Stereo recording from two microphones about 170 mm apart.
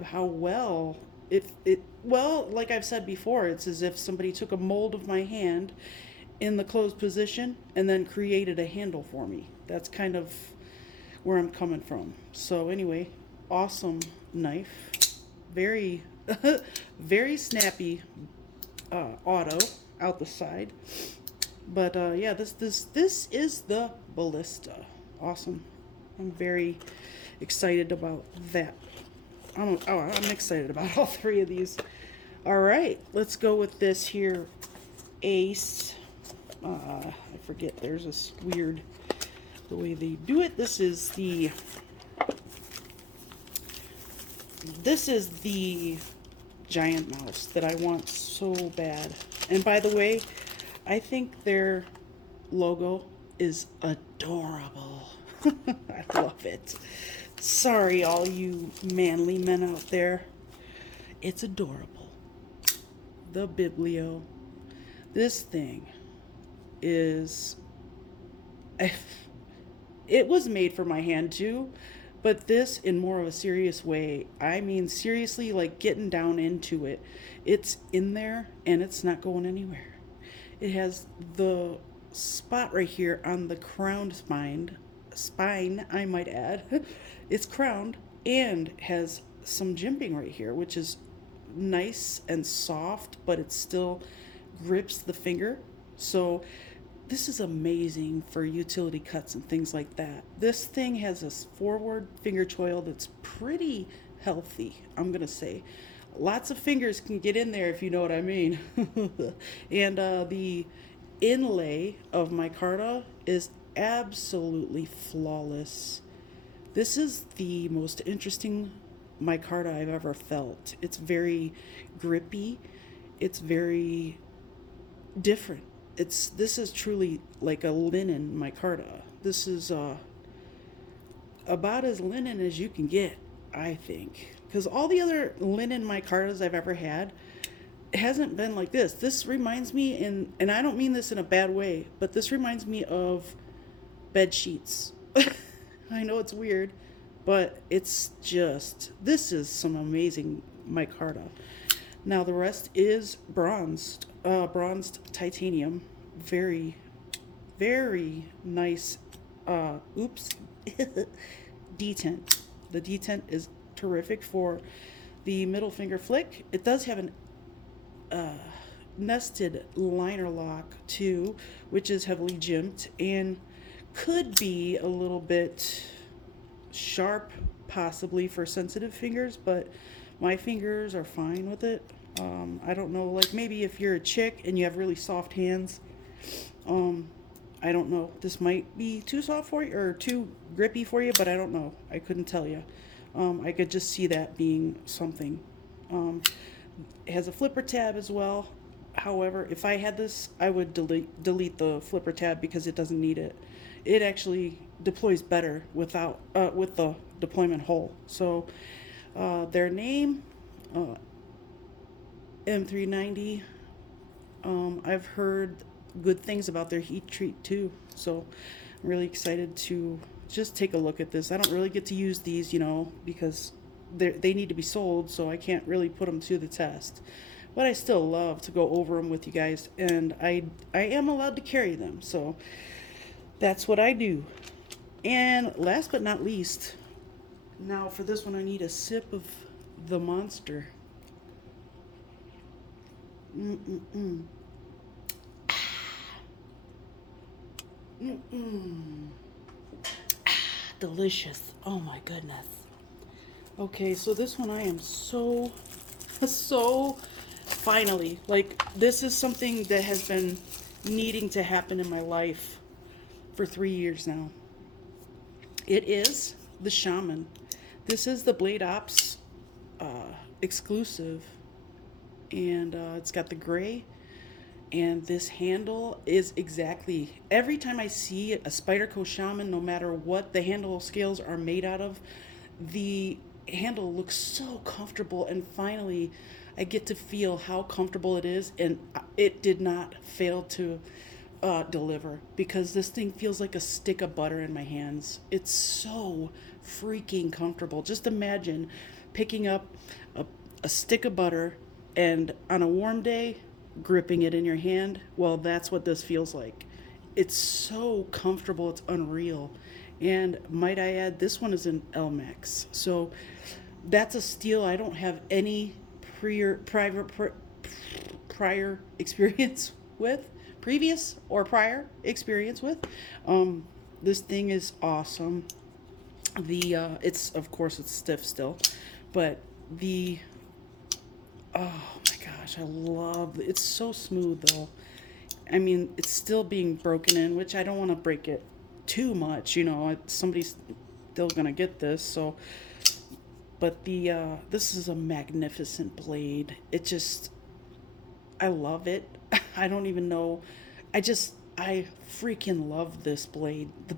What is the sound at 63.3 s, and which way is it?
Speech, 50° left (ahead or behind).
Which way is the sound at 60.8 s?
45° left (ahead or behind).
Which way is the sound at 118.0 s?
50° left (ahead or behind).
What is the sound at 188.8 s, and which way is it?
Speech, 60° left (ahead or behind).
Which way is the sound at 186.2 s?
50° left (ahead or behind).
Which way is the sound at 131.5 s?
55° left (ahead or behind).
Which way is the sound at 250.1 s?
65° left (ahead or behind).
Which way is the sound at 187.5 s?
55° left (ahead or behind).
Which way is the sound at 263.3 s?
45° left (ahead or behind).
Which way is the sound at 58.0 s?
30° left (ahead or behind).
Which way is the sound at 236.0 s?
50° left (ahead or behind).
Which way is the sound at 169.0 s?
55° left (ahead or behind).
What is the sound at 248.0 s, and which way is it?
Speech, 65° left (ahead or behind).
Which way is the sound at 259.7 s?
45° left (ahead or behind).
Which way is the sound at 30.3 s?
65° left (ahead or behind).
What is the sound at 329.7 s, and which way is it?
Speech, 55° left (ahead or behind).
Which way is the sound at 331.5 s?
55° left (ahead or behind).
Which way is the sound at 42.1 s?
10° left (ahead or behind).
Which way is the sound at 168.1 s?
55° left (ahead or behind).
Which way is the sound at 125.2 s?
50° left (ahead or behind).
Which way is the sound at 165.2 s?
55° left (ahead or behind).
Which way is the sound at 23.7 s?
50° left (ahead or behind).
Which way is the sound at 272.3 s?
55° left (ahead or behind).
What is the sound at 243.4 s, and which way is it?
Speech, 60° left (ahead or behind).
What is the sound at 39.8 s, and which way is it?
Speech, 40° left (ahead or behind).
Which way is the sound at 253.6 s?
30° left (ahead or behind).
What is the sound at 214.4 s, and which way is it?
Speech, 55° left (ahead or behind).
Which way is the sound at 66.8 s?
55° left (ahead or behind).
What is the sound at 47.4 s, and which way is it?
Speech, 45° left (ahead or behind).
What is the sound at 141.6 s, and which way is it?
Speech, 50° left (ahead or behind).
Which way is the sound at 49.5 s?
45° left (ahead or behind).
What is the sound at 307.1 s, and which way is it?
Speech, 50° left (ahead or behind).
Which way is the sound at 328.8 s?
55° left (ahead or behind).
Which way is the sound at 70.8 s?
50° left (ahead or behind).